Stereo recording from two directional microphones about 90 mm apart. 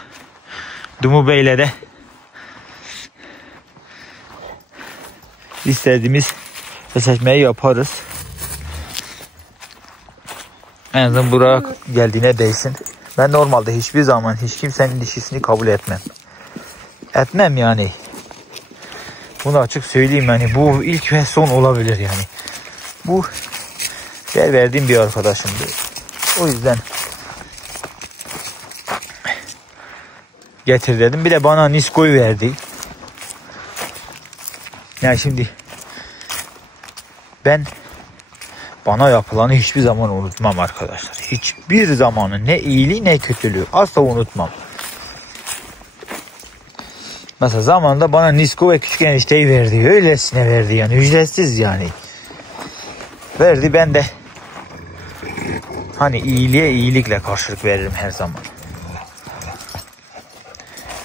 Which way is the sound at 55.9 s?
25° left (ahead or behind).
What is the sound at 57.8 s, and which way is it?
Speech, 50° left (ahead or behind).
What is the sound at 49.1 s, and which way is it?
Speech, 35° left (ahead or behind).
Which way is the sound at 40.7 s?
25° left (ahead or behind).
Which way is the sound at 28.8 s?
5° left (ahead or behind).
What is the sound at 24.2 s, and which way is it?
Speech, 35° left (ahead or behind).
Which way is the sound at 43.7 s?
30° left (ahead or behind).